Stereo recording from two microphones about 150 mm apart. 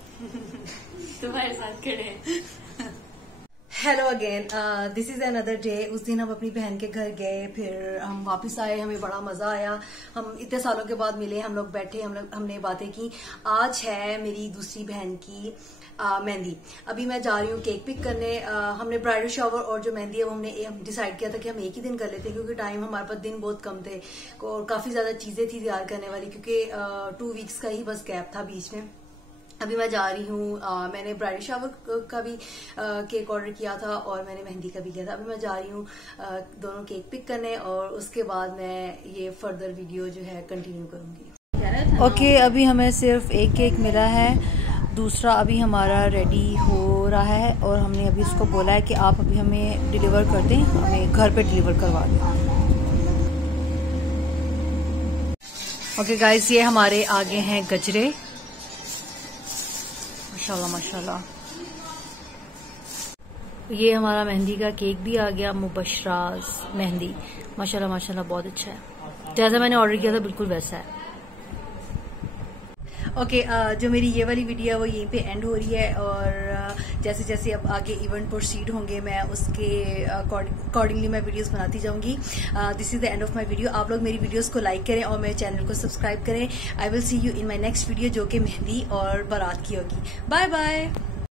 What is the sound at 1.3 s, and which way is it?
A woman's voice, 15° right (ahead or behind).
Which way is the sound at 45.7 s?
10° left (ahead or behind).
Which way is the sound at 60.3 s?
5° right (ahead or behind).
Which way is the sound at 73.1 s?
5° right (ahead or behind).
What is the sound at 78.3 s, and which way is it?
A woman's voice, centre (ahead or behind).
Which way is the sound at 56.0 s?
10° right (ahead or behind).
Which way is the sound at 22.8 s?
Centre (ahead or behind).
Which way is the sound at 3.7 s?
Centre (ahead or behind).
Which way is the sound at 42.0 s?
20° left (ahead or behind).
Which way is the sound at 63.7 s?
10° right (ahead or behind).